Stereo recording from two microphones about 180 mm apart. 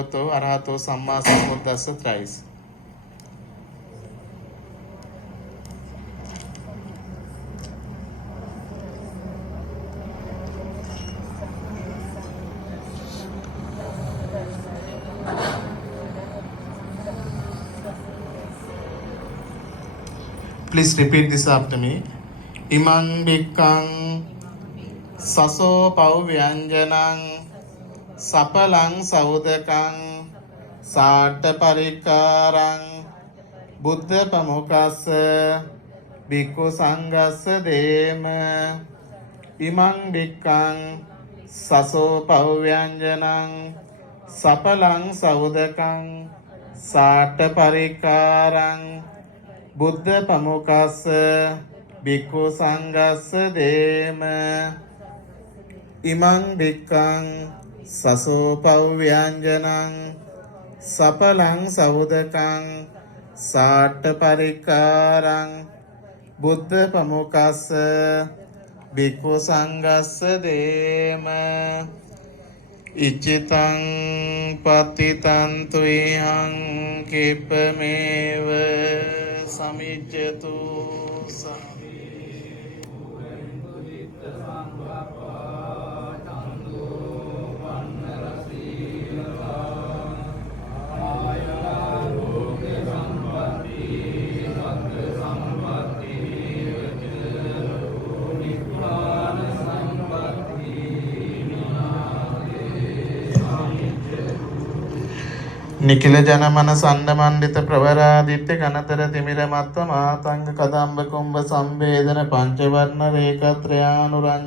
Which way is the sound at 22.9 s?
55° left (ahead or behind).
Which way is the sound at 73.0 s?
60° left (ahead or behind).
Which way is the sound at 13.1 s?
35° left (ahead or behind).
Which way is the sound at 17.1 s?
25° left (ahead or behind).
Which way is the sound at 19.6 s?
40° left (ahead or behind).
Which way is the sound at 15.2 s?
25° left (ahead or behind).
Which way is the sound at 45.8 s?
45° left (ahead or behind).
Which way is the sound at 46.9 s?
45° left (ahead or behind).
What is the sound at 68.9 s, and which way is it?
Mantra, 65° left (ahead or behind).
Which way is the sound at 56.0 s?
75° left (ahead or behind).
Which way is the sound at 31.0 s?
35° left (ahead or behind).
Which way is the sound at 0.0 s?
60° left (ahead or behind).